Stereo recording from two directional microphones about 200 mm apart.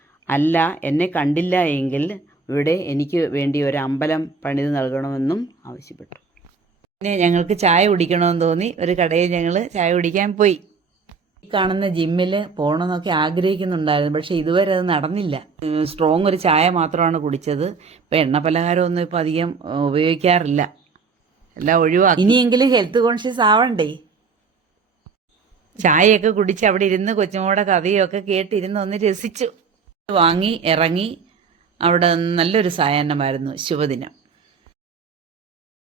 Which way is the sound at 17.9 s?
30° right (ahead or behind).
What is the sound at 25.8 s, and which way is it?
Speech, 40° right (ahead or behind).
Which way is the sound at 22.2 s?
25° right (ahead or behind).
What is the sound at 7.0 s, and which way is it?
Speech, 35° right (ahead or behind).